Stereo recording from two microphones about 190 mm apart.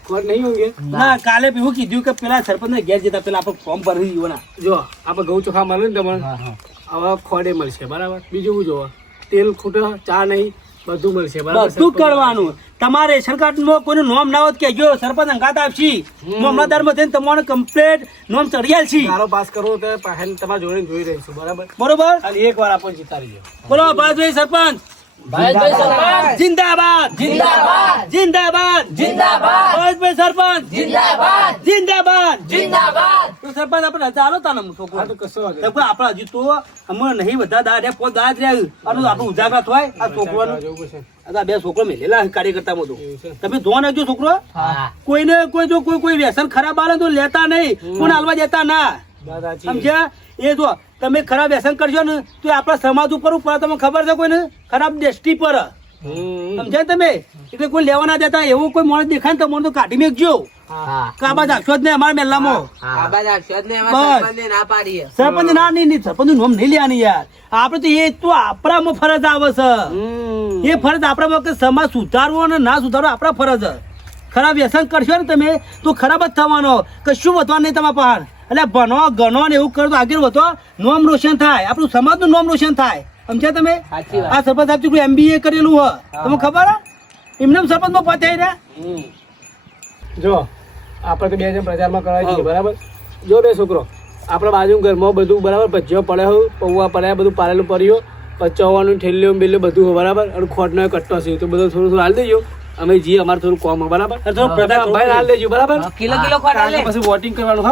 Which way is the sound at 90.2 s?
5° right (ahead or behind).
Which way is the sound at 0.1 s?
10° right (ahead or behind).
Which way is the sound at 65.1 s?
5° right (ahead or behind).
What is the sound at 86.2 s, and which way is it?
Speech, centre (ahead or behind).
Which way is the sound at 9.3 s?
15° right (ahead or behind).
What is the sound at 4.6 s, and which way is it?
Speech, 40° right (ahead or behind).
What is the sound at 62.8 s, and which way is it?
A man's voice, 20° right (ahead or behind).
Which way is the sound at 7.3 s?
20° right (ahead or behind).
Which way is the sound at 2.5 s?
35° right (ahead or behind).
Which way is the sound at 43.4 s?
Centre (ahead or behind).